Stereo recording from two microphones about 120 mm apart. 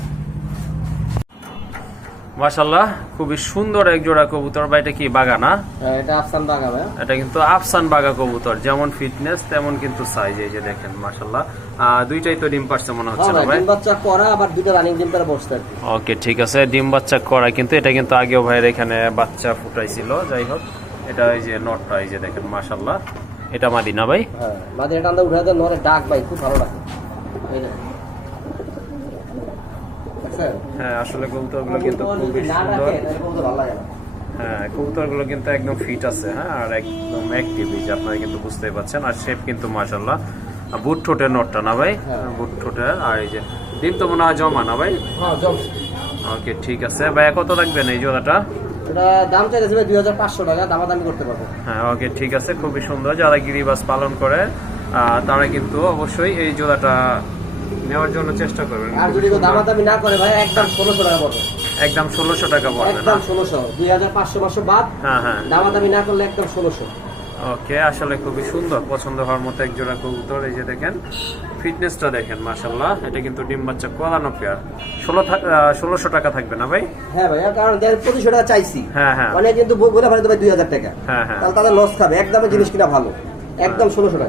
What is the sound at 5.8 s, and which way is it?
A man's voice, 40° left (ahead or behind).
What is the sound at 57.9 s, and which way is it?
Speech, 10° left (ahead or behind).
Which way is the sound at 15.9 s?
Centre (ahead or behind).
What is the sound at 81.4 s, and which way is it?
Speech, 40° left (ahead or behind).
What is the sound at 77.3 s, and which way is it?
Speech, 40° left (ahead or behind).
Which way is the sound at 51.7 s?
10° left (ahead or behind).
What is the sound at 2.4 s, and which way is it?
Speech, 5° left (ahead or behind).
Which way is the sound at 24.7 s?
30° left (ahead or behind).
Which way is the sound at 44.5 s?
15° left (ahead or behind).